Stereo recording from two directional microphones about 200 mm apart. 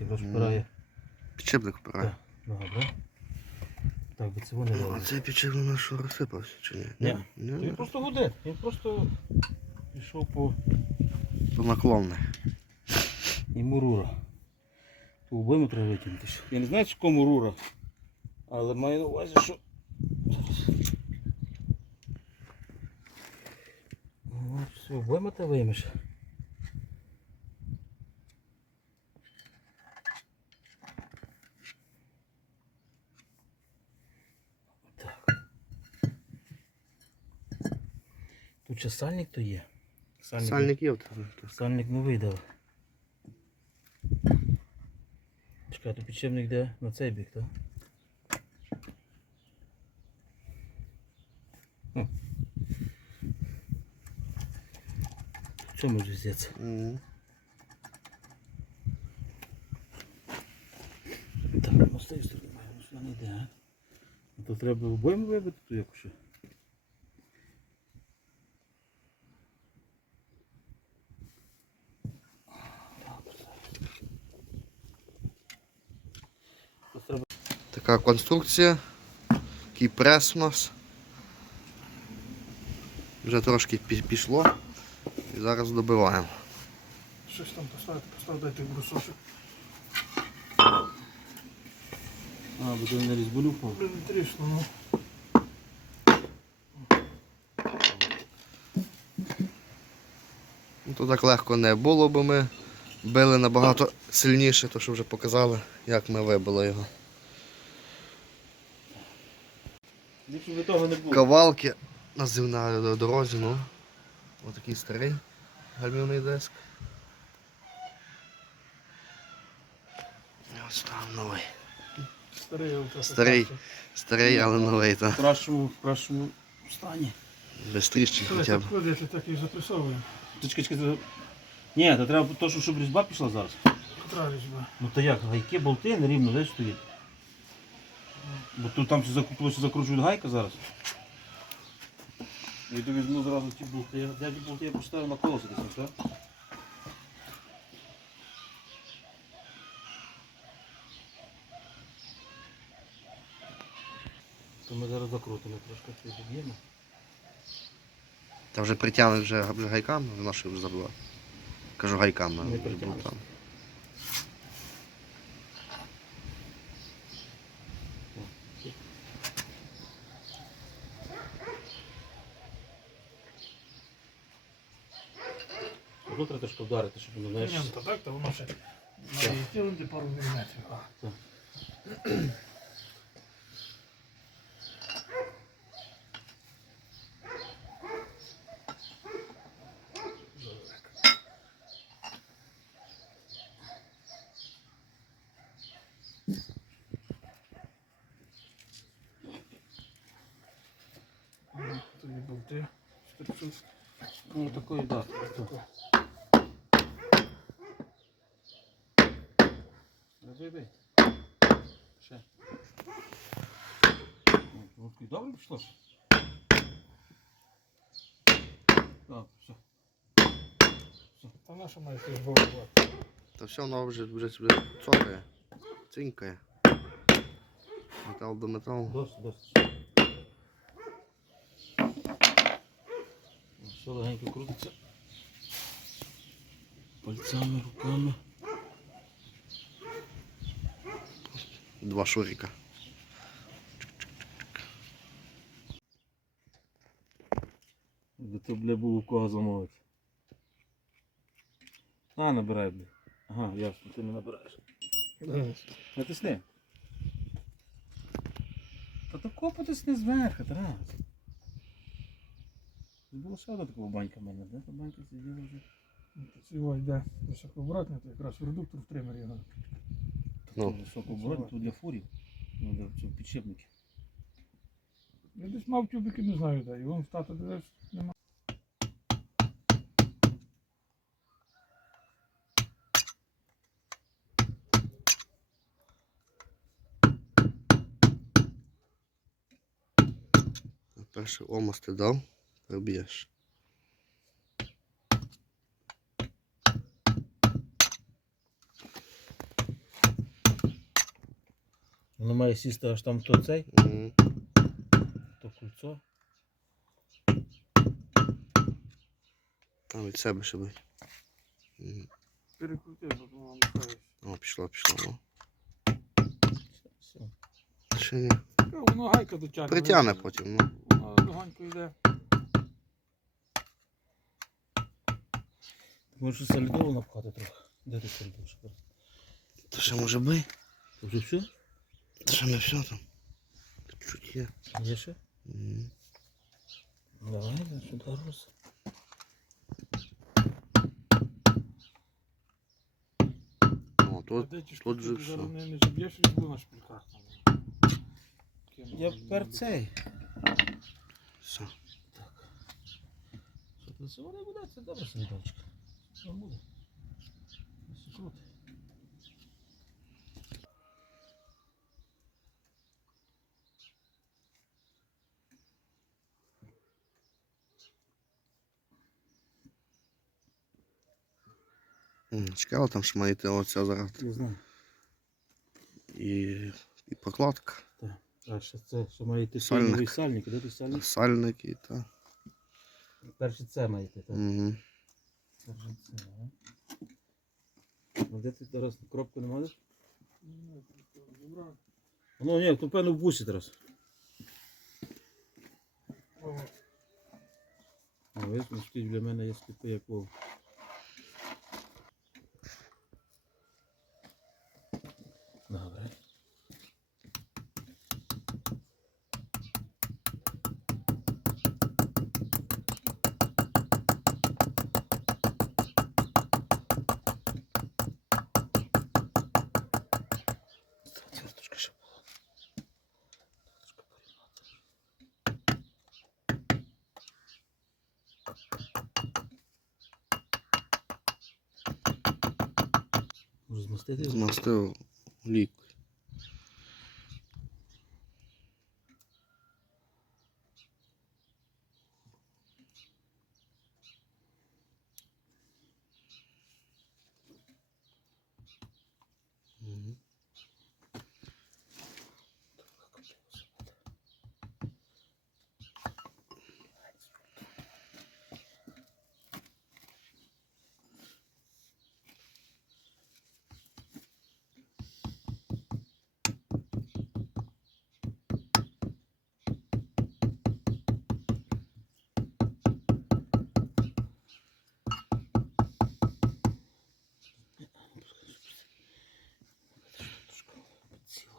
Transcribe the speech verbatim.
Розпирає. Підшипник впирає? Так, добре. Так, би це вони робить. А цей підшипник на що розсипався чи ні? Ні. Ні? Він просто гуде, він просто пішов по... По наклонне. І мурура. По обойму треба витягнути. Я не знаю, що мурура, але маю на увазі, що... От, все, обойму ти виймеш. Тут ще сальник то є. Сальник, сальник є. Сальник не видав. Чекай, тут підшипник йде на цей бік, так? О. В цьому ж взяться. Mm. Так, ну з цієї сторони маємо, сюди не йде, а? Тут треба обойму вибити, то як ще? Така конструкція, такий прес у нас. Вже трошки пішло і зараз добиваємо. Щось там поставити, поставити, дайте брусочок. А, бо я не різьбулю впав. Блин, не трішло, ну. Ну то так легко не було, бо ми били набагато сильніше, то що вже показали, як ми вибили його. Кавалки на дорозі, ну, ось такий старий гальмівний диск. І ось там новий. Старий, старий, старий, але новий, так. В кращому, в кращому стані. Без тріщин хоча б. Ходити, так і запресовуємо. Чекай, чекай, ні, то треба точно, щоб різьба пішла зараз. Треба різьба. Ну то як, гайки, болти нерівно, де стоїть? Бо тут там закручують гайка зараз. Я йду візьму зразу ті болти. Я ті болти я поставив на колесо десь, так? То ми зараз закрутимо, трошки підіб'ємо. Та вже притягнуть вже гайками, наші вже забула. Кажу гайками. Не притягнуть. Тут треба трошки вдарити, щоб воно, знаєш... Ні, ну то так, то воно ще має тіленди пару міліметрів. Так. Тут є болти. Ну такої, так. Вибий. Ще. Добре пішло? Так, все. Все. Та наша має щось було. Та все, воно вже, вже, вже цокає, цинкає. Метал до металу. Досить, досить. Все легенько крутиться. Пальцями, руками. Два шурика. То, бля, було в кого замовити. А, набирай, бля. Ага, ясно, ти не набираєш. Натисни. Та тако потисни зверху, Тарас. Було ще одна такого банька в мене, де та банька сиділа вже? Цього йде високооборотний, то якраз редуктор в тримері його. Ну, високооборотний, то для фурів, ну, для підшипників. Я десь мав тюбики, не знаю де, і вон в тата дивився, нема. Перше омас ти дав, об'єш. Воно має сісти аж там то цей, mm. то кольцо. Там від себе ще бить. Mm. Перекрути, бо вам кажуть. О, пішло, пішло. Все. Ще ні. Воно гайка дотягне. Притягне потім, ну. Воно легонько йде. Може солідову напхати трохи? Де ти солідову шукати? То ще може би. То вже все? То ще не все там. Чуть є. Є ще? Mm. Давай, сюди роз. О, тут, тут же все. Не заб'єш різьбу на шпильках. Я перцей. Все. Так. Що тут це воно буде? Це добре солідовочка. Що буде? Все круто. Чекало там, що маєте оця зараз. Не знаю. І, і прокладка. Так. А ще це, що маєте сальник. Сальник, де ти сальник? Сальник і так. Перше це маєте, так? Угу. Перше це, а? А де ти зараз коробку не маєш? Ні, забрав. Ну ні, то певно в бусі зараз. О. А ось, скільки для мене є скільки як вов. Добре. Трошки ще було. Трошки порівняти. Може змастити? Змастив. Лік. Угу.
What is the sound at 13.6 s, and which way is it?
Speech, 45° left (ahead or behind).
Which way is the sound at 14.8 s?
45° left (ahead or behind).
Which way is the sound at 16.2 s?
55° left (ahead or behind).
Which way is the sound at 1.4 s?
Centre (ahead or behind).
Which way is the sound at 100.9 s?
5° right (ahead or behind).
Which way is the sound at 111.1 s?
5° left (ahead or behind).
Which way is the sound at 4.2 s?
15° left (ahead or behind).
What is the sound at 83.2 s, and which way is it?
Speech, centre (ahead or behind).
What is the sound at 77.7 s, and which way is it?
Speech, 5° right (ahead or behind).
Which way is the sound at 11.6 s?
10° left (ahead or behind).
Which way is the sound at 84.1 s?
15° right (ahead or behind).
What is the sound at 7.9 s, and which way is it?
Speech, 30° left (ahead or behind).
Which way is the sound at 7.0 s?
35° left (ahead or behind).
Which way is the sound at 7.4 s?
15° left (ahead or behind).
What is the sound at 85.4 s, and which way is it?
Speech, 5° right (ahead or behind).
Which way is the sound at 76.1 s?
25° left (ahead or behind).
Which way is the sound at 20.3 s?
55° left (ahead or behind).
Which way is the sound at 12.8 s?
25° left (ahead or behind).